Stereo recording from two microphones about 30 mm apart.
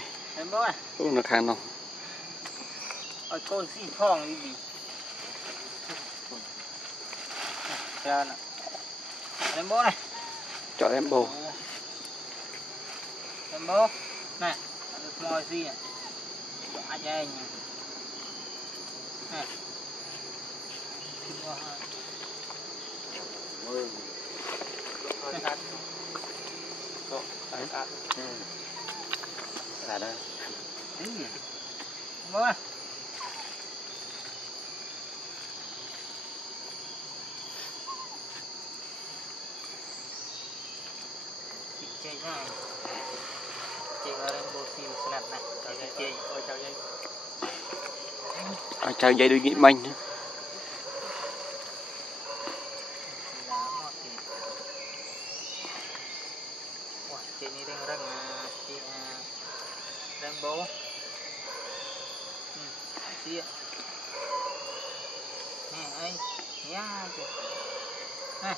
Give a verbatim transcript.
em bố à cũng là khăn không ở cô xì phong đi gì ra nè em bố này cho em bố em bố này mồi gì nè anh anh nè là đây bố này chơi nha chơi ở đây bố xì snap này chơi chơi ôi chào dây à, chào dây đôi nghĩ manh nữa chị này đang rất là chị đang bố ừ, chị nè ấy nhá chị nè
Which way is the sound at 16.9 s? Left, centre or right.
Centre.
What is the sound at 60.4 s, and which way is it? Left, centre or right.
Cricket, centre.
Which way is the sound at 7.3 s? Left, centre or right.
Centre.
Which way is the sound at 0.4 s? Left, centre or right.
Centre.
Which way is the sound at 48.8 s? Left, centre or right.
Left.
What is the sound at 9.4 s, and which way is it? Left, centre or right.
Speech, centre.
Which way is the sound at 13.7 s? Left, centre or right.
Centre.